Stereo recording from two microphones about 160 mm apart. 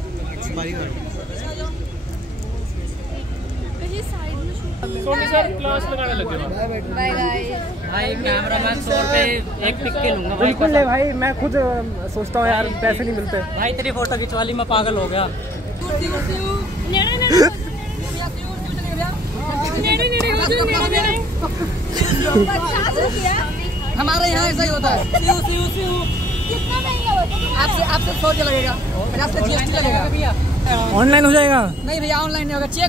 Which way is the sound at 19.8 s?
85° right.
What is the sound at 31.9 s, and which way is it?
Speech, centre (ahead or behind).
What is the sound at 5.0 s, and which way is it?
Speech, 50° right (ahead or behind).